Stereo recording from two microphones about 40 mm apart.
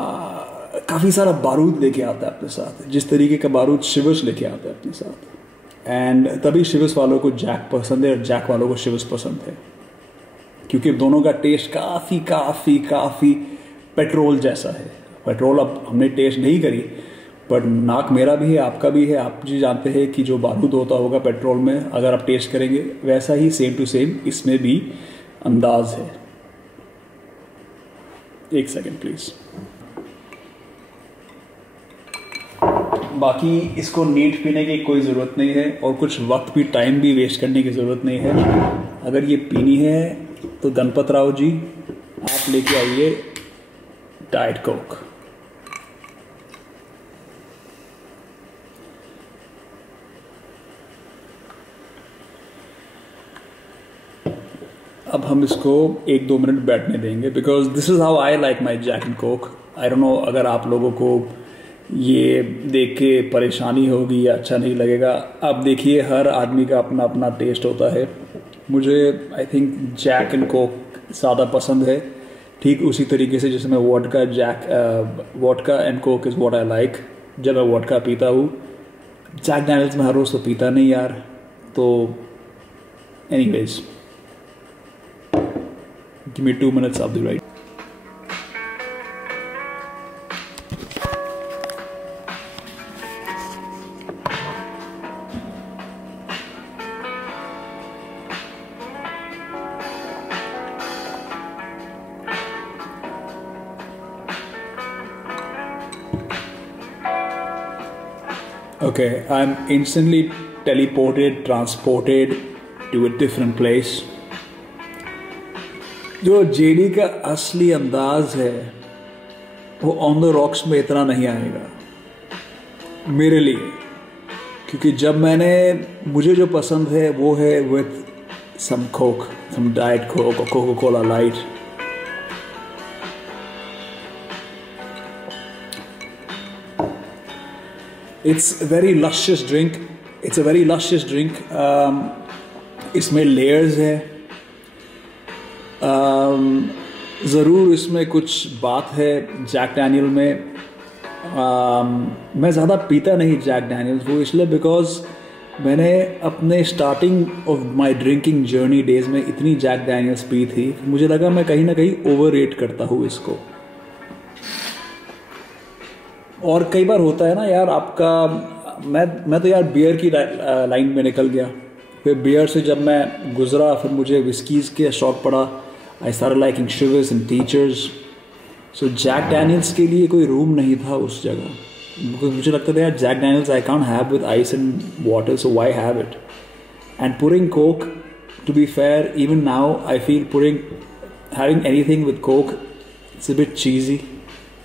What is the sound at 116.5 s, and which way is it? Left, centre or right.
Speech, centre.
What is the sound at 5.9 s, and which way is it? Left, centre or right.
A man's voice, centre.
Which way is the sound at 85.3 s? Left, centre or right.
Centre.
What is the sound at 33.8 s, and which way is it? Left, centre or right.
Speech, centre.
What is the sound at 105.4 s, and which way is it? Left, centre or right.
Music, centre.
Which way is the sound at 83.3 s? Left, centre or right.
Centre.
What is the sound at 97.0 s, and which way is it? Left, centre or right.
Music, centre.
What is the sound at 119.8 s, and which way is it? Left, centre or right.
Speech, centre.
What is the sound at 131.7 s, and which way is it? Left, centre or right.
Music, centre.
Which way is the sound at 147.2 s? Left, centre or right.
Centre.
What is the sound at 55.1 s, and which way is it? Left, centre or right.
A man's voice, centre.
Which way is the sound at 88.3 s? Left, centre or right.
Right.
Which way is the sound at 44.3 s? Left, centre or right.
Centre.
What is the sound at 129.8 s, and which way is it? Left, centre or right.
A man's voice, centre.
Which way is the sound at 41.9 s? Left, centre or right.
Centre.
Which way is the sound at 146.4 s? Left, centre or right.
Centre.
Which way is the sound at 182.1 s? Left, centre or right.
Centre.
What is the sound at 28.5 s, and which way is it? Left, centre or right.
Speech, centre.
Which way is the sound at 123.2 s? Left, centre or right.
Centre.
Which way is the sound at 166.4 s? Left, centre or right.
Centre.